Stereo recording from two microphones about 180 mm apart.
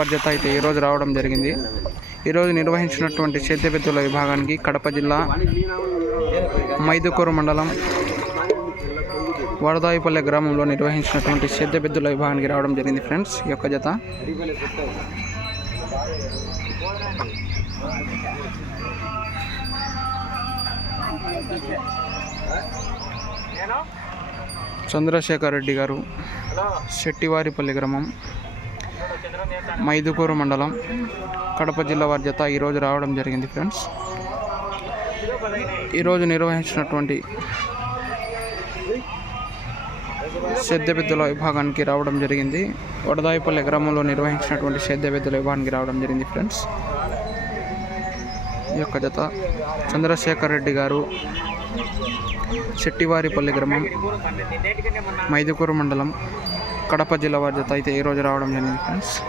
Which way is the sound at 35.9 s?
25° left (ahead or behind).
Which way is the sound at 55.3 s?
20° left (ahead or behind).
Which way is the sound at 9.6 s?
20° left (ahead or behind).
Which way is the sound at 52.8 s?
20° left (ahead or behind).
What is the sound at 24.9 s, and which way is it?
Speech, 30° left (ahead or behind).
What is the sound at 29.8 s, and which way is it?
Speech, 20° left (ahead or behind).